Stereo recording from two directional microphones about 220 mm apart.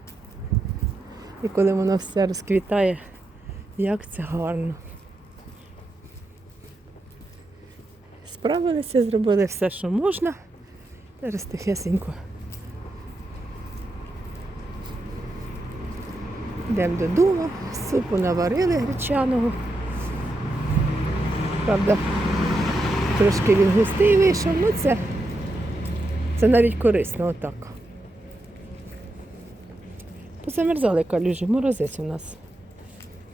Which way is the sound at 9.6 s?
5° right (ahead or behind).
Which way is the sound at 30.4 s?
10° right (ahead or behind).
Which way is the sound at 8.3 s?
20° right (ahead or behind).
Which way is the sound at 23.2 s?
15° right (ahead or behind).